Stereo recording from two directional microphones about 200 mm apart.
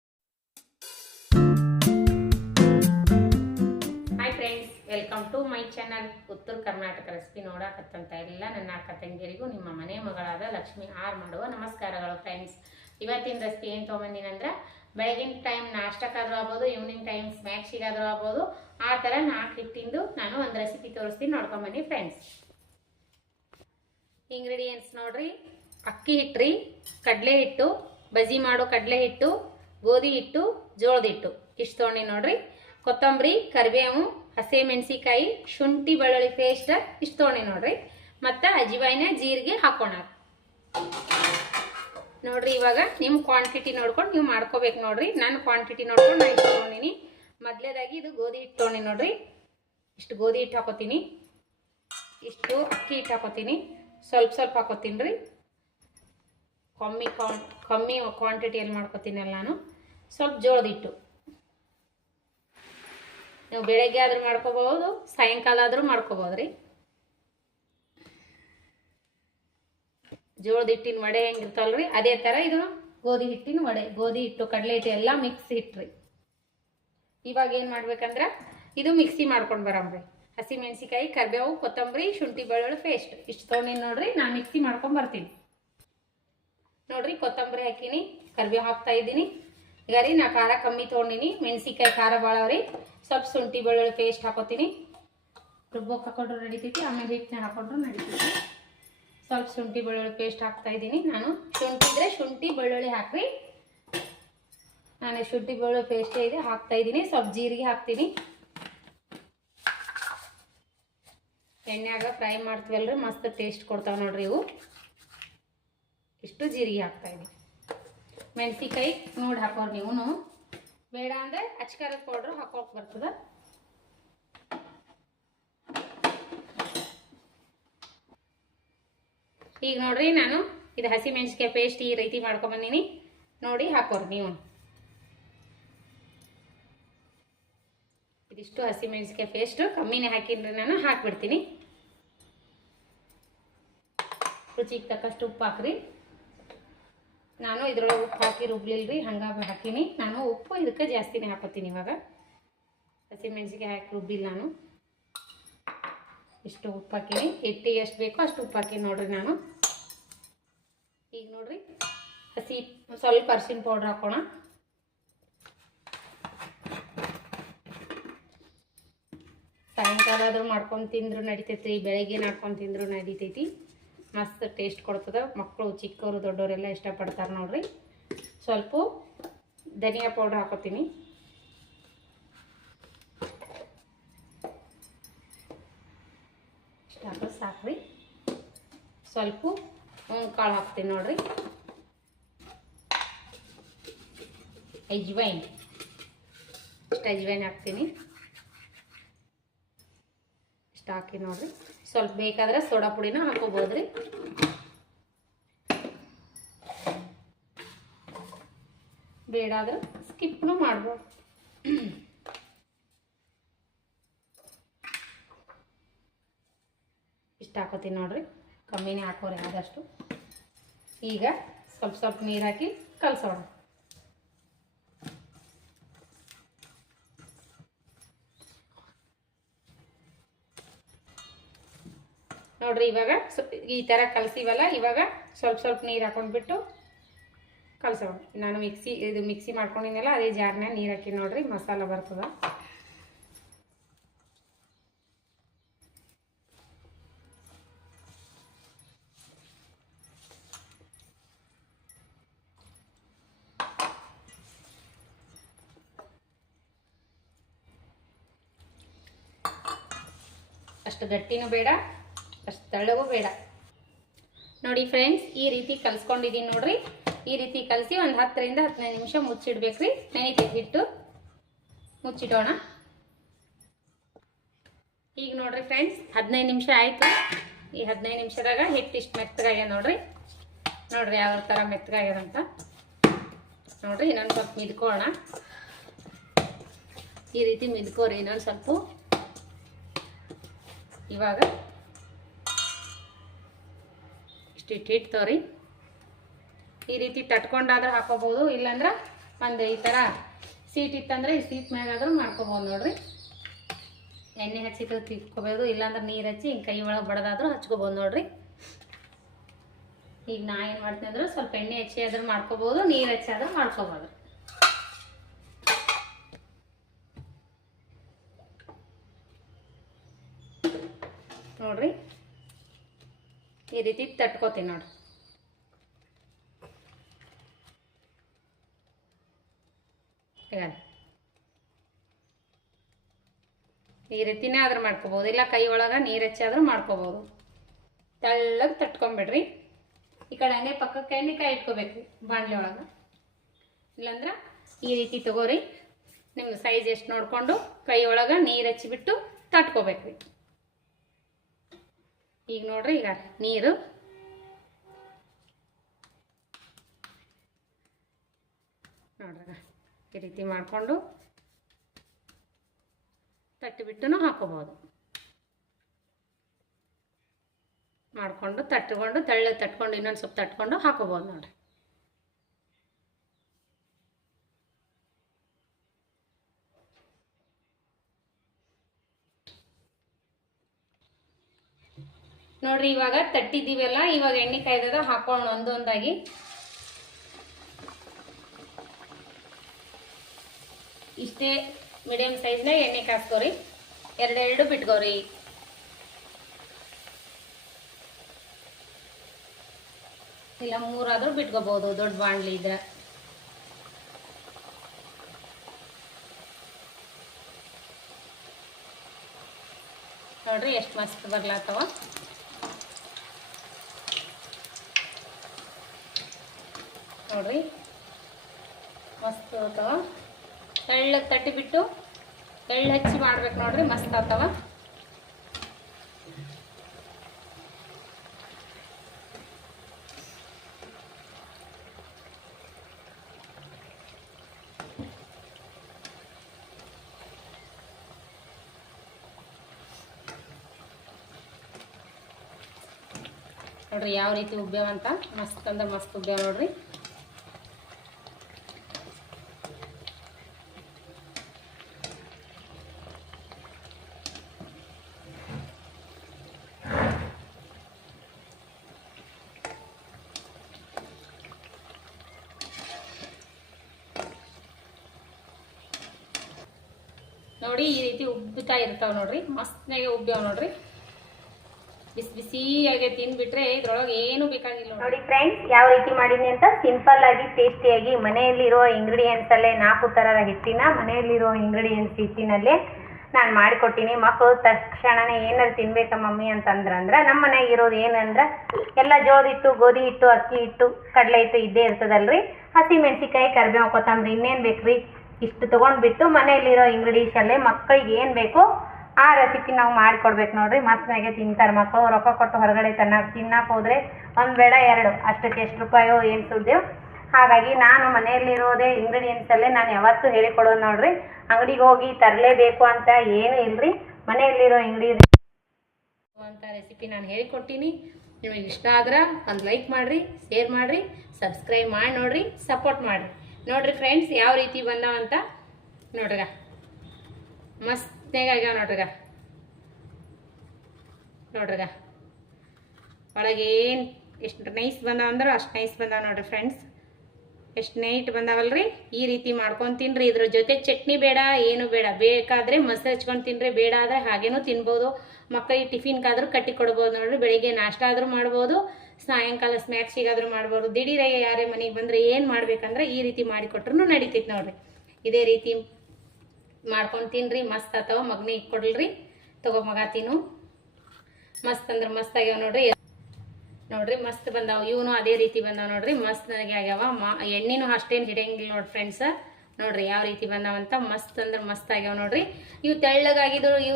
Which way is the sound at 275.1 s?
60° right (ahead or behind).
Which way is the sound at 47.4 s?
55° right (ahead or behind).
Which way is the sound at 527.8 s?
45° right (ahead or behind).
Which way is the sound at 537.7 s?
50° right (ahead or behind).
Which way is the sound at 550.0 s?
45° right (ahead or behind).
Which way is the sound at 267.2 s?
50° right (ahead or behind).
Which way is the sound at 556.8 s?
40° right (ahead or behind).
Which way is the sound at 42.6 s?
60° right (ahead or behind).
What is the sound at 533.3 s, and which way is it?
A woman's voice, 50° right (ahead or behind).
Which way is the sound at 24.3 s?
60° right (ahead or behind).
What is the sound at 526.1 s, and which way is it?
A woman's voice, 45° right (ahead or behind).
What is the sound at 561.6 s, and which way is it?
A woman's voice, 45° right (ahead or behind).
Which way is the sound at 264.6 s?
60° right (ahead or behind).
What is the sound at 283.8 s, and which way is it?
A woman's voice, 60° right (ahead or behind).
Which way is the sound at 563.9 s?
40° right (ahead or behind).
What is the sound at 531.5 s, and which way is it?
A woman's voice, 50° right (ahead or behind).